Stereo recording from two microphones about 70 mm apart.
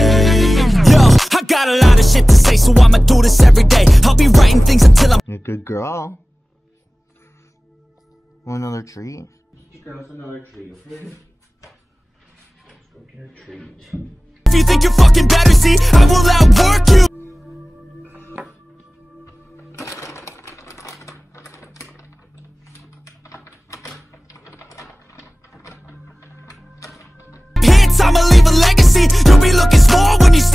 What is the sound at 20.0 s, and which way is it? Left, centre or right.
Sewing machine, left.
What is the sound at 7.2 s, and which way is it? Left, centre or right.
Music, left.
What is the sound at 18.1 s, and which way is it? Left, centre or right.
Music, left.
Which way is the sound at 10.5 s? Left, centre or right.
Centre.